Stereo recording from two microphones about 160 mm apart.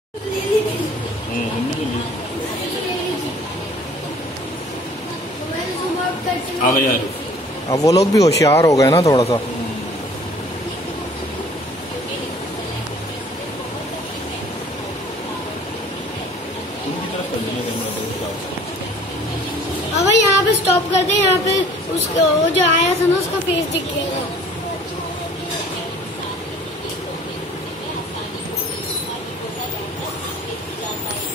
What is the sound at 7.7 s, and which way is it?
Speech, 20° left (ahead or behind).